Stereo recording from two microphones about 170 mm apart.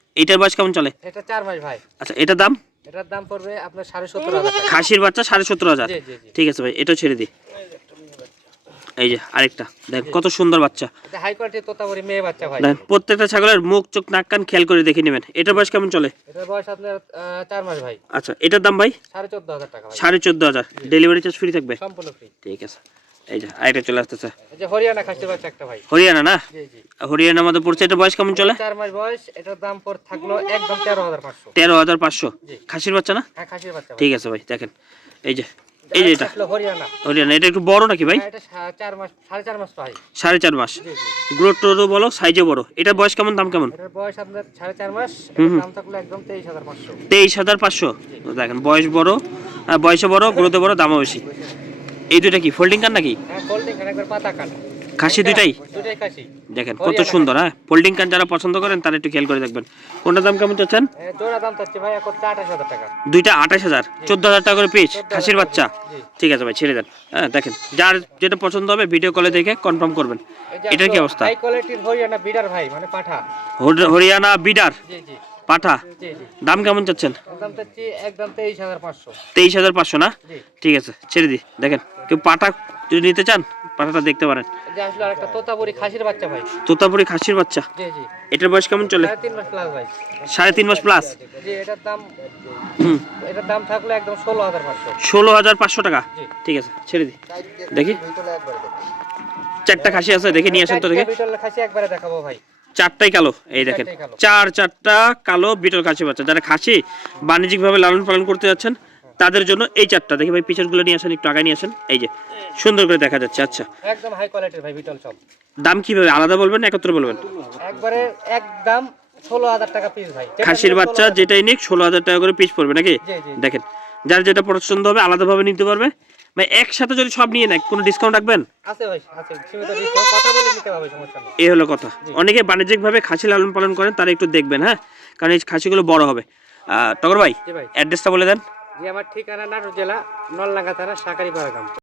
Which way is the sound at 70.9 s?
Centre (ahead or behind).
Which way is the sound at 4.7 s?
Centre (ahead or behind).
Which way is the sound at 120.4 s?
5° left (ahead or behind).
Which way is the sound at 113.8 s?
10° right (ahead or behind).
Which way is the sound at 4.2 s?
20° right (ahead or behind).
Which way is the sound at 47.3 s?
Centre (ahead or behind).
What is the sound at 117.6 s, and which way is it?
Speech, 10° right (ahead or behind).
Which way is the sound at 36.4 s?
10° right (ahead or behind).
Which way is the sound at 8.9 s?
Centre (ahead or behind).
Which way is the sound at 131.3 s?
5° left (ahead or behind).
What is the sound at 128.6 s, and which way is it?
Speech, 20° right (ahead or behind).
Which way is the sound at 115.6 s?
5° left (ahead or behind).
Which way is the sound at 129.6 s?
40° left (ahead or behind).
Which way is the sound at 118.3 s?
15° right (ahead or behind).